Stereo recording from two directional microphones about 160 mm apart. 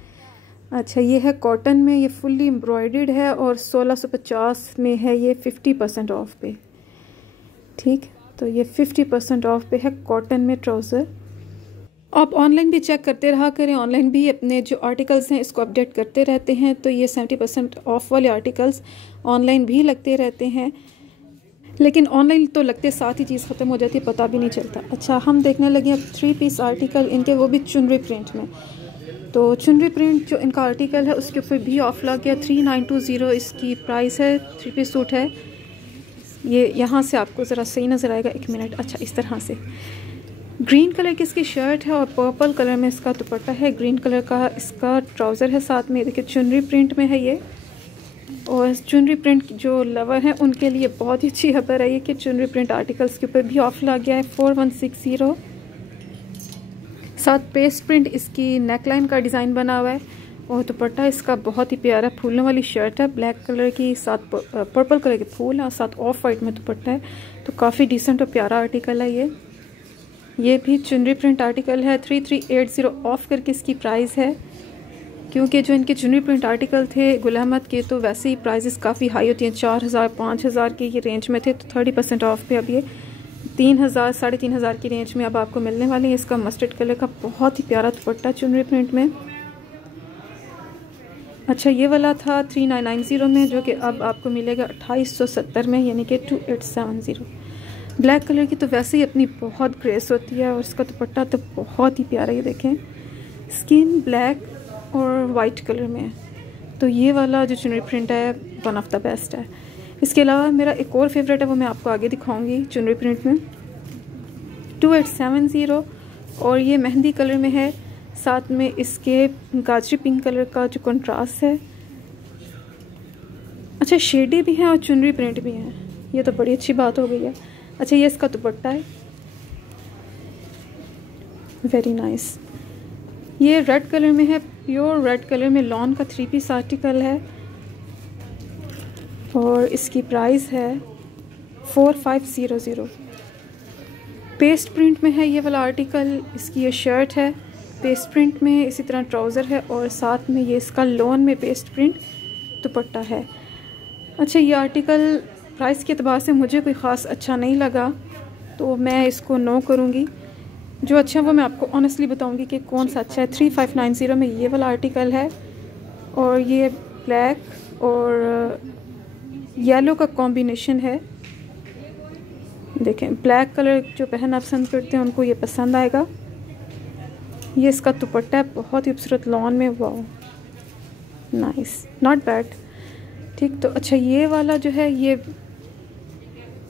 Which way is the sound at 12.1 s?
45° left (ahead or behind).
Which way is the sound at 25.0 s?
20° left (ahead or behind).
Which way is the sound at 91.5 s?
10° left (ahead or behind).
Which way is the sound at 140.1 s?
Centre (ahead or behind).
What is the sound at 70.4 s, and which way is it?
A woman's voice, 5° left (ahead or behind).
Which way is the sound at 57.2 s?
25° left (ahead or behind).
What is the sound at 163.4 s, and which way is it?
A woman's voice, centre (ahead or behind).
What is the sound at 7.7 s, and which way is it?
Speech, 15° left (ahead or behind).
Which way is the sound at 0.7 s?
15° left (ahead or behind).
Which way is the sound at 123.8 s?
5° left (ahead or behind).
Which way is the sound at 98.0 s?
5° left (ahead or behind).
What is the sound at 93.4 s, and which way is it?
A woman's voice, 5° left (ahead or behind).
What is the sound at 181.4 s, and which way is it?
A woman's voice, centre (ahead or behind).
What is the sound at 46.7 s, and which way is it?
Speech, 5° left (ahead or behind).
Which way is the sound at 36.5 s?
5° left (ahead or behind).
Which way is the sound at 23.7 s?
35° left (ahead or behind).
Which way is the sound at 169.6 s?
Centre (ahead or behind).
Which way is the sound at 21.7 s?
45° left (ahead or behind).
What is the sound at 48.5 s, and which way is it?
Speech, 5° left (ahead or behind).